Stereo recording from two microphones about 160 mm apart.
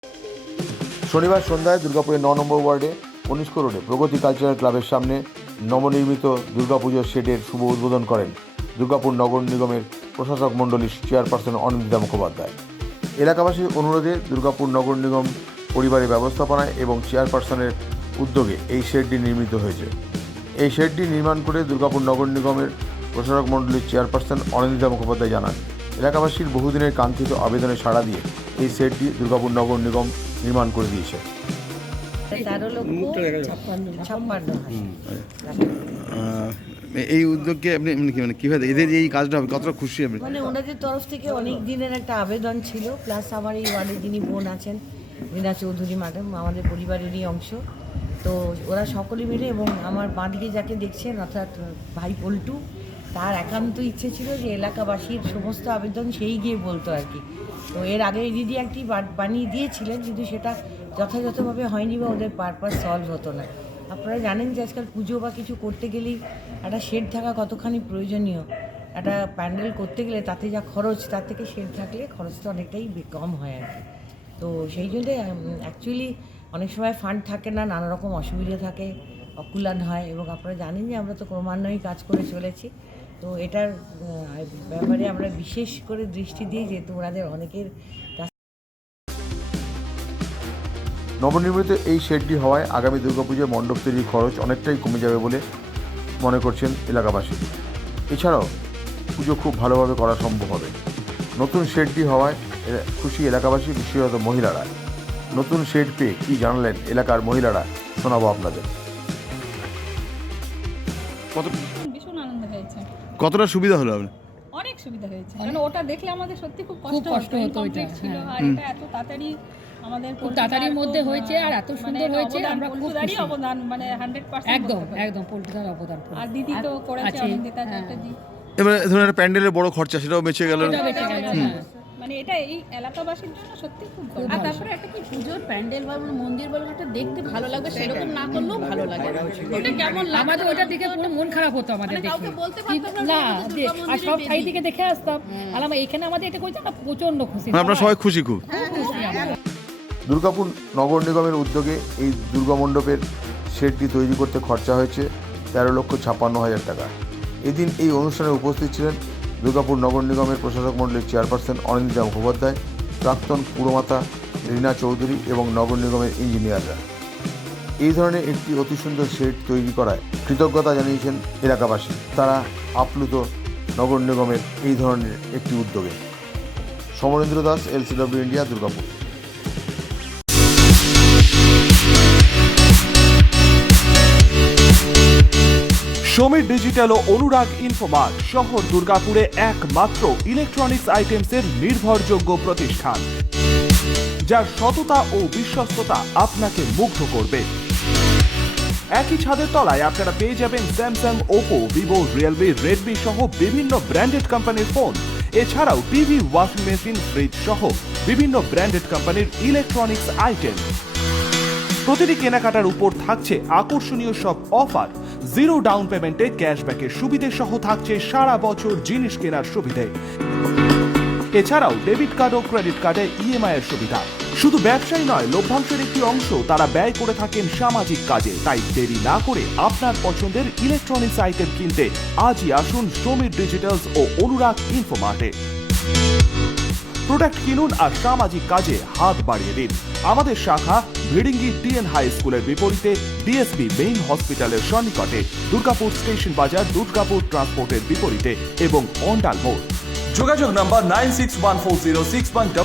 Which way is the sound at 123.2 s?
5° right (ahead or behind).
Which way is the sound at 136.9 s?
25° right (ahead or behind).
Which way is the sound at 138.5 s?
30° right (ahead or behind).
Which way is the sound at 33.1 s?
65° right (ahead or behind).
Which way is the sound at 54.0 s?
5° right (ahead or behind).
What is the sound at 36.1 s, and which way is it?
A man's voice, 5° right (ahead or behind).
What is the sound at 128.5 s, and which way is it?
A man's voice, 5° right (ahead or behind).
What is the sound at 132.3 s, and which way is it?
A woman's voice, 40° right (ahead or behind).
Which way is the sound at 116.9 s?
30° right (ahead or behind).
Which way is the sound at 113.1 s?
5° right (ahead or behind).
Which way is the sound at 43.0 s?
15° right (ahead or behind).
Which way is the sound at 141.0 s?
55° right (ahead or behind).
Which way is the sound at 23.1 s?
Centre (ahead or behind).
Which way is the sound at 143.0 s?
50° right (ahead or behind).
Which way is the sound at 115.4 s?
10° right (ahead or behind).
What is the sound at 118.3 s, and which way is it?
A woman's voice, 10° right (ahead or behind).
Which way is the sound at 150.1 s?
Centre (ahead or behind).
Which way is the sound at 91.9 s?
Centre (ahead or behind).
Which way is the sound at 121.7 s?
35° right (ahead or behind).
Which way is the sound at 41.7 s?
40° right (ahead or behind).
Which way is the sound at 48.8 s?
30° right (ahead or behind).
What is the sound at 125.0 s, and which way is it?
A woman's voice, 90° right.